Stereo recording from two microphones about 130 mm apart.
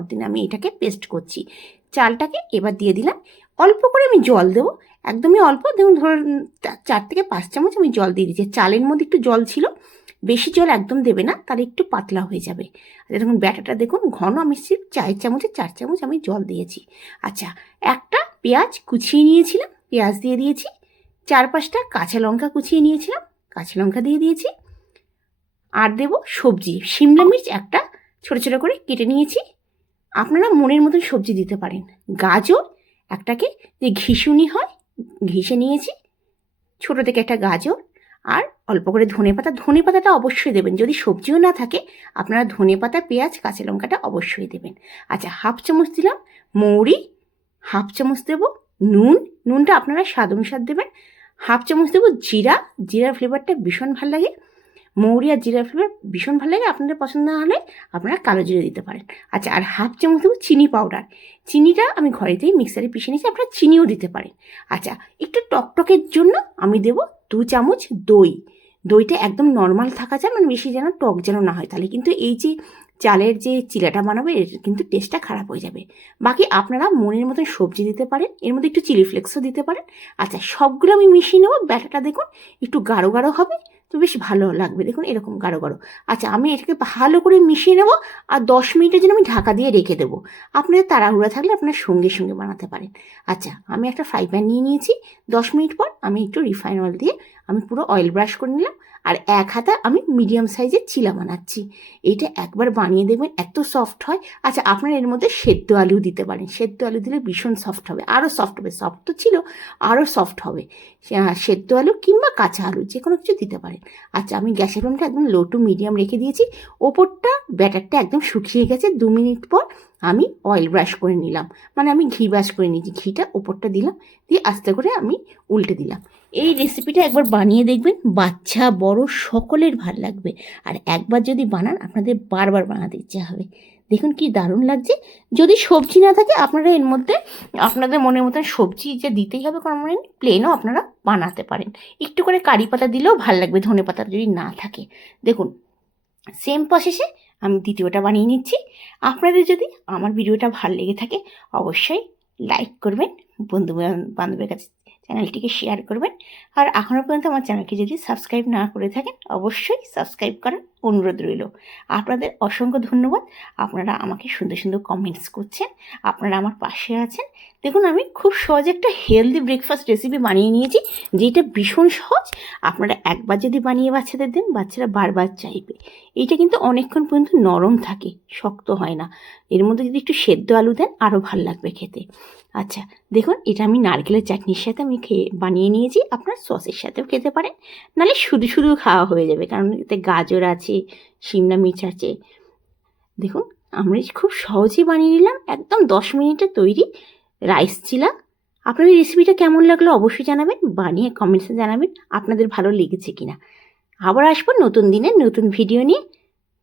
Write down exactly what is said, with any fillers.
দিন আমি এটাকে পেস্ট করছি। চালটাকে এবার দিয়ে দিলাম, অল্প করে আমি জল দেবো, একদমই অল্প, দেখুন ধরুন চার থেকে পাঁচ চামচ আমি জল দিয়ে দিচ্ছি। চালের মধ্যে একটু জল ছিল, বেশি জল একদম দেবে না, তাহলে একটু পাতলা হয়ে যাবে। দেখুন ব্যাটারটা দেখুন ঘন, আমি সির্ফ চায়ের চামচে চার চামচ আমি জল দিয়েছি। আচ্ছা, একটা পেঁয়াজ কুচিয়ে নিয়েছিলাম, পেঁয়াজ দিয়ে দিয়েছি। চার পাঁচটা কাঁচা লঙ্কা কুচিয়ে নিয়েছিলাম, কাঁচা লঙ্কা দিয়ে দিয়েছি। আর দেব সবজি, শিমলা মির্চ একটা ছোটো ছোটো করে কেটে নিয়েছি, আপনারা মনের মতন সবজি দিতে পারেন। গাজর একটাকে যে ঘিসুনি হয় ঘিসে নিয়েছি, ছোটো থেকে একটা গাজর। আর অল্প করে ধনে পাতা, ধনে পাতাটা অবশ্যই দেবেন, যদি সবজিও না থাকে আপনারা ধনে পাতা, পেঁয়াজ, কাঁচা লঙ্কাটা অবশ্যই দেবেন। আচ্ছা, হাফ চামচ দিলাম মৌরি, হাফ চামচ দেব নুন, নুনটা আপনারা স্বাদ অনুসার দেবেন। হাফ চামচ দেবো জিরা, জিরার ফ্লেভারটা ভীষণ ভালো লাগে, মৌরি আর জিরার ফ্লেভার ভীষণ ভালো লাগে, আপনাদের পছন্দ না হলে আপনারা কালো জিরে দিতে পারেন। আচ্ছা, আর হাফ চামচ দেবো চিনি পাউডার, চিনিটা আমি ঘরেতেই মিক্সারে পিষে নিয়েছি, আপনারা চিনিও দিতে পারেন। আচ্ছা, একটু টকটকের জন্য আমি দেব দু চামচ দই, দইটা একদম নর্মাল থাকা যায়, মানে বেশি যেন টক যেন না হয়, তাহলে কিন্তু এই যে চালের যে চিলাটা বানাবে এর কিন্তু টেস্টটা খারাপ হয়ে যাবে। বাকি আপনারা মনের মতন সবজি দিতে পারেন, এর মধ্যে একটু চিলি ফ্লেক্সও দিতে পারেন। আচ্ছা, সবগুলো আমি মিশিয়ে নেবো। ব্যাটারটা দেখুন একটু গাঢ় গাঢ় হবে, তো বেশ ভালো লাগবে, দেখুন এরকম গাঢ় গাঢ়। আচ্ছা, আমি এটাকে ভালো করে মিশিয়ে নেবো, আর দশ মিনিটের জন্য আমি ঢাকা দিয়ে রেখে দেবো। আপনাদের তাড়াহুড়া থাকলে আপনার সঙ্গে সঙ্গে বানাতে পারেন। আচ্ছা, আমি একটা ফ্রাই প্যান নিয়ে নিয়েছি, দশ মিনিট পর আমি একটু রিফাইন অয়েল দিয়ে আমি পুরো অয়েল ব্রাশ করে নিলাম। আর এক হাতা আমি মিডিয়াম সাইজের চিলা বানাচ্ছি, এইটা একবার বানিয়ে দেখবেন এত সফট হয়। আচ্ছা, আপনারা এর মধ্যে সেদ্ধ আলু দিতে পারেন, সেদ্ধ আলু দিলে ভীষণ সফট হবে, আরও সফট হবে, সফট তো ছিল আরও সফট হবে। সেদ্ধ আলু কিংবা কাঁচা আলু যে কোনো কিছু দিতে পারেন। আচ্ছা, আমি গ্যাসের ফ্লেমটা একদম লো টু মিডিয়াম রেখে দিয়েছি, ওপরটা ব্যাটারটা একদম শুকিয়ে গেছে। দু মিনিট পর আমি অয়েল ব্রাশ করে নিলাম, মানে আমি ঘি ব্রাশ করে নিয়েছি, ঘিটা ওপরটা দিলাম, দিয়ে আস্তে করে আমি উল্টে দিলাম। এই রেসিপিটা একবার বানিয়ে দেখবেন, বাচ্চা বড় সকলের ভালো লাগবে। আর একবার যদি বানান আপনাদের বারবার বানাতে ইচ্ছে হবে। দেখুন কি দারুণ লাগছে। যদি সবজি না থাকে আপনারা এর মধ্যে আপনাদের মনের মতন সবজি যে দিতেই হবে কোনো মানে প্লেনও আপনারা বানাতে পারেন, একটু করে কারি পাতা দিলেও ভালো লাগবে, ধনে পাতা যদি না থাকে। দেখুন সেম প্রসেসে আমি দ্বিতীয়টা বানিয়ে নিচ্ছি। আপনাদের যদি আমার ভিডিওটা ভালো লেগে থাকে অবশ্যই লাইক করবেন, বন্ধু বান্ধবের কাছে চ্যানেলটিকে শেয়ার করবেন। আর এখনও পর্যন্ত আমার চ্যানেলকে যদি সাবস্ক্রাইব না করে থাকেন অবশ্যই সাবস্ক্রাইব করার অনুরোধ রইল। আপনাদের অসংখ্য ধন্যবাদ, আপনারা আমাকে সুন্দর সুন্দর কমেন্টস করছেন, আপনারা আমার পাশে আছেন। দেখুন আমি খুব সহজে একটা হেলদি ব্রেকফাস্ট রেসিপি বানিয়ে নিয়েছি, যেটা ভীষণ সহজ। আপনারা একবার যদি বানিয়ে বাচ্চাদের দেন বাচ্চারা বারবার চাইবে। এইটা কিন্তু অনেকক্ষণ পর্যন্ত নরম থাকে, শক্ত হয় না। এর মধ্যে যদি একটু সেদ্ধ আলু দেন আরও ভালো লাগবে খেতে। আচ্ছা দেখুন, এটা আমি নারকেলের চাটনির সাথে আমি খেয়ে বানিয়ে নিয়েছি, আপনার সসের সাথেও খেতে পারেন, নাহলে শুধু শুধু খাওয়া হয়ে যাবে, কারণ এতে গাজর আছে, শিমলা মির্চ আছে। দেখুন আমরা খুব সহজেই বানিয়ে নিলাম, একদম দশ মিনিটে তৈরি রাইস চিলা। আপনাদের রেসিপিটা কেমন লাগলো অবশ্যই জানাবেন, বানিয়ে কমেন্টসে জানাবেন আপনাদের ভালো লেগেছে কিনা। আবার আসবো নতুন দিনে নতুন ভিডিও নিয়ে।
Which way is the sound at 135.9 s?
15° right (ahead or behind).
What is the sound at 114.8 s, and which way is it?
Speech, 20° right (ahead or behind).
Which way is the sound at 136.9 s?
5° right (ahead or behind).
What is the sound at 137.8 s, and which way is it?
Speech, centre (ahead or behind).